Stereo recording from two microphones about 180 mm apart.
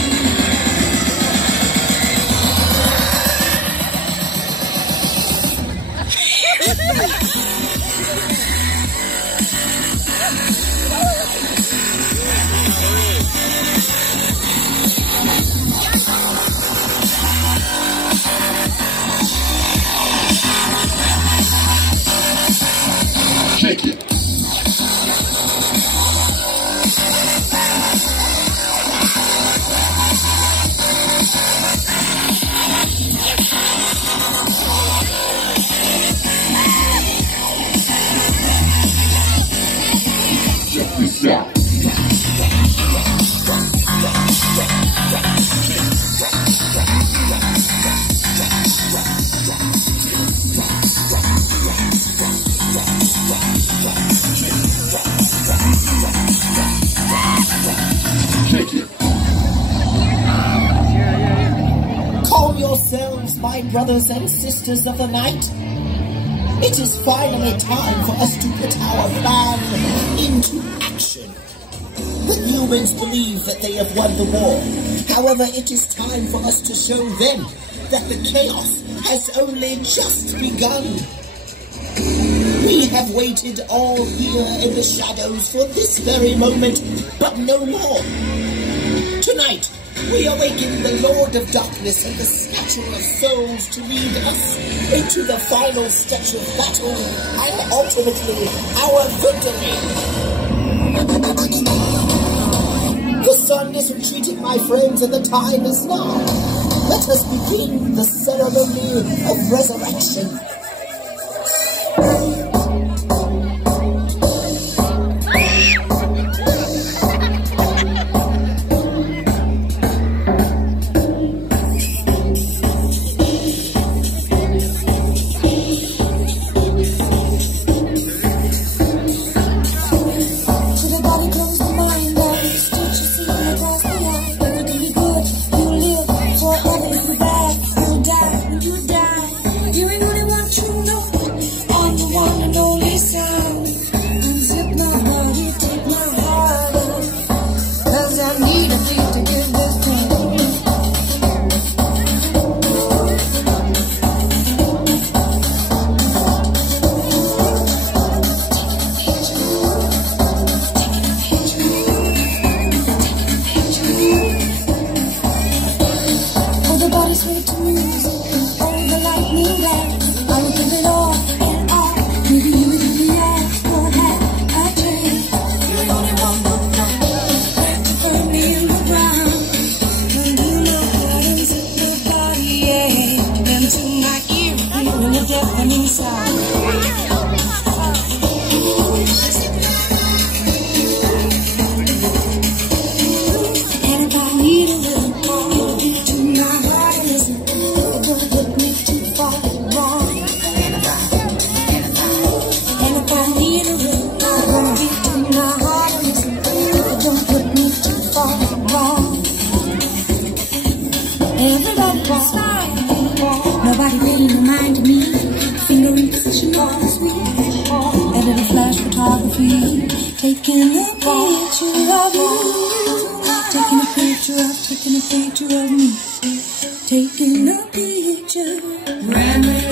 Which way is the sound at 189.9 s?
60° right (ahead or behind).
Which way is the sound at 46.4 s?
25° right (ahead or behind).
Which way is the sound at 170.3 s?
25° left (ahead or behind).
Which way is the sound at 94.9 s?
55° right (ahead or behind).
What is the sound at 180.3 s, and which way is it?
Music, 55° right (ahead or behind).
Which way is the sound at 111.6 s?
15° left (ahead or behind).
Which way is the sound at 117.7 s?
30° left (ahead or behind).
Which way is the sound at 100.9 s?
15° left (ahead or behind).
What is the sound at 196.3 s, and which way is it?
Music, 75° right (ahead or behind).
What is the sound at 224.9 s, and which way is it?
Music, 35° right (ahead or behind).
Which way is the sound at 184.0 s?
55° right (ahead or behind).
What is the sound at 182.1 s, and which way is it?
Music, 55° right (ahead or behind).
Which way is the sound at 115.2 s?
85° right.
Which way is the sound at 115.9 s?
20° left (ahead or behind).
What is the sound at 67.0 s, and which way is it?
Speech, 50° left (ahead or behind).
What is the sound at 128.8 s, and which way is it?
Music, 55° left (ahead or behind).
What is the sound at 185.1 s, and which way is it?
Music, 35° right (ahead or behind).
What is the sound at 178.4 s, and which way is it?
Music, 80° right.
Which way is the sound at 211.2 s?
25° left (ahead or behind).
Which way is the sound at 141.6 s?
50° right (ahead or behind).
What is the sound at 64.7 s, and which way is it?
Speech, 45° left (ahead or behind).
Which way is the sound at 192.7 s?
55° right (ahead or behind).